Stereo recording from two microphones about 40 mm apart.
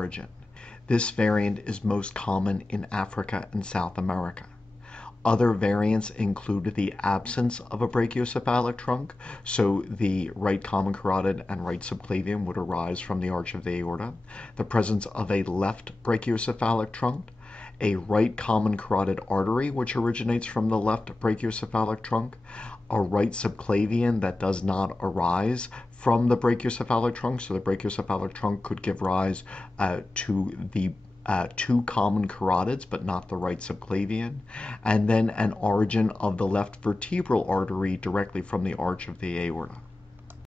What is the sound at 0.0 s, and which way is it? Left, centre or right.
Speech, left.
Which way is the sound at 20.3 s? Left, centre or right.
Left.